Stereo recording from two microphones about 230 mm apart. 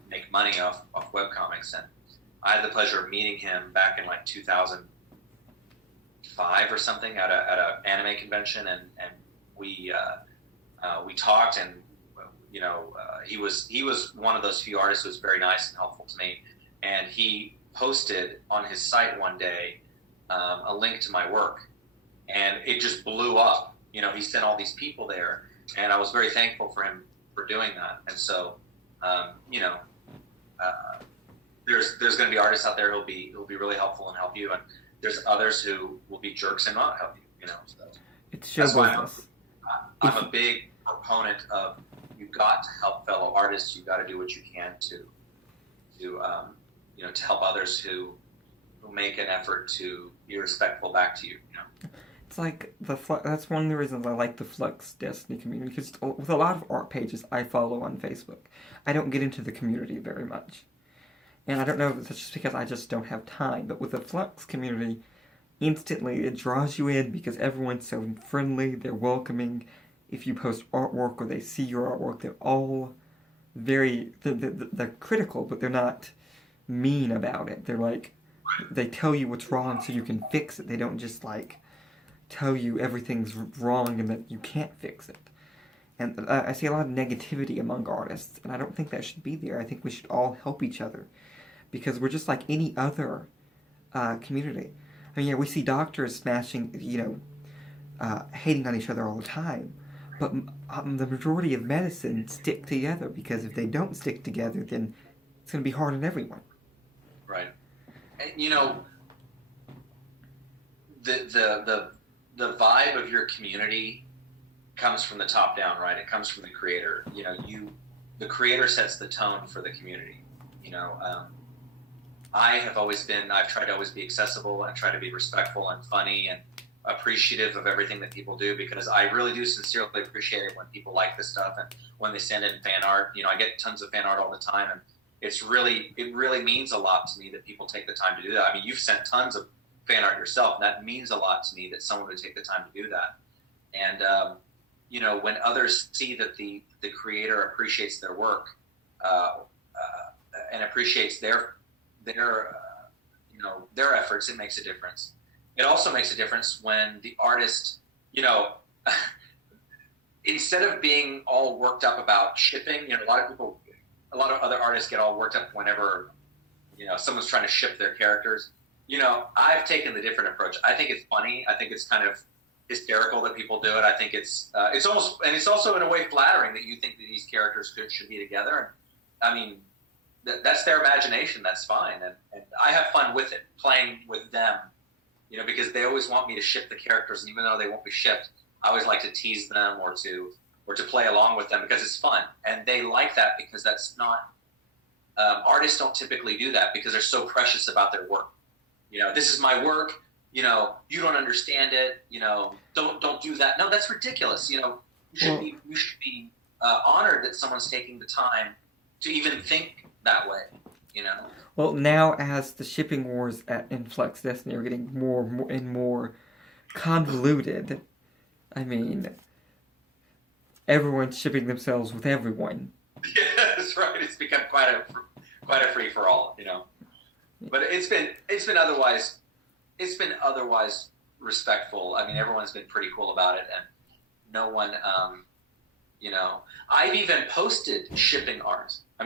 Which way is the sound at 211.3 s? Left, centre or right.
Centre.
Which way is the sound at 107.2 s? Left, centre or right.
Right.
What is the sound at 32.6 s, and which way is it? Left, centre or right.
Speech, right.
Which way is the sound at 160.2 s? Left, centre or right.
Right.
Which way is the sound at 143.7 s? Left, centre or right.
Right.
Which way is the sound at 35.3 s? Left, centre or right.
Right.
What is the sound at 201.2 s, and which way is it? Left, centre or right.
Speech, right.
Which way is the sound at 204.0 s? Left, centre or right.
Right.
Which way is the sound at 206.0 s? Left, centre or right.
Right.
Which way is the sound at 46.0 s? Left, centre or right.
Right.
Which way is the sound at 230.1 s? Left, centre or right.
Right.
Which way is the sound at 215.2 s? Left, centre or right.
Centre.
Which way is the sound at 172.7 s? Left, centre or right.
Right.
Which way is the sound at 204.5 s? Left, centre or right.
Right.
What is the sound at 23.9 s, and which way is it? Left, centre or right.
Speech, right.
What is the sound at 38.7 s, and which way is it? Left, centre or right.
Speech, right.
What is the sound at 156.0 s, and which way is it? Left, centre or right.
Speech, right.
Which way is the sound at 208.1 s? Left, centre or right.
Right.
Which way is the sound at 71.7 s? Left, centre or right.
Centre.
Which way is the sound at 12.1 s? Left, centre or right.
Right.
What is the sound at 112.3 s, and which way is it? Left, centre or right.
Speech, right.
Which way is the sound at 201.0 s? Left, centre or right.
Right.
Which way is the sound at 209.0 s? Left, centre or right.
Right.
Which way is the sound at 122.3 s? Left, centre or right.
Right.